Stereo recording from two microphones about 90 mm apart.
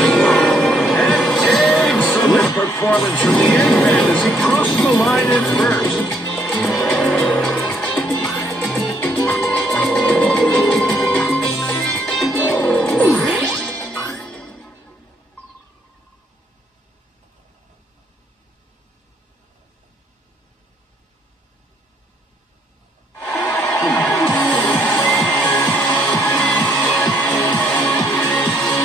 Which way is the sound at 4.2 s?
5° left (ahead or behind).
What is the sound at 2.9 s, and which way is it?
Speech, 15° left (ahead or behind).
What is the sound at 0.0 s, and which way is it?
Music, 5° left (ahead or behind).